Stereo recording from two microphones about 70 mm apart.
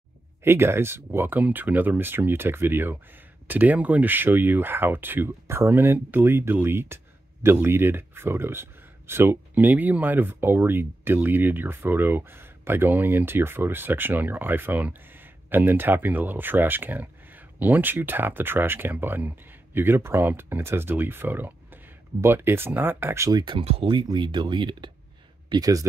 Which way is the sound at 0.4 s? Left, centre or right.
Right.